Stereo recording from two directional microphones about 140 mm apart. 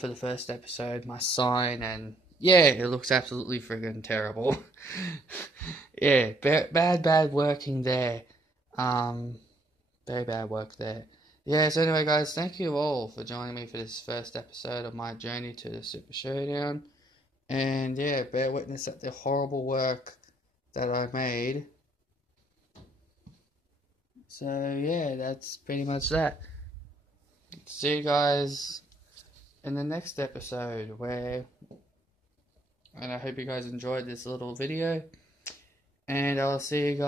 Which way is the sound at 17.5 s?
60° left (ahead or behind).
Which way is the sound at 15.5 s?
30° left (ahead or behind).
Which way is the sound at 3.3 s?
15° left (ahead or behind).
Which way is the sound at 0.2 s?
45° left (ahead or behind).